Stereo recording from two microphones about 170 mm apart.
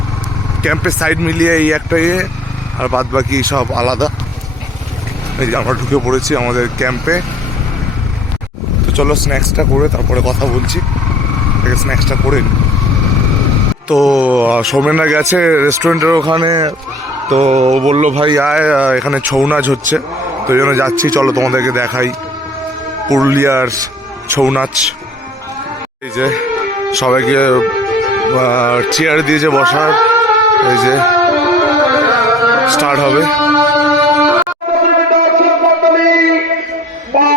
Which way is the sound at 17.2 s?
40° right (ahead or behind).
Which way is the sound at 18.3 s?
5° right (ahead or behind).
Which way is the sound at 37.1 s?
55° right (ahead or behind).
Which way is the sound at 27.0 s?
5° left (ahead or behind).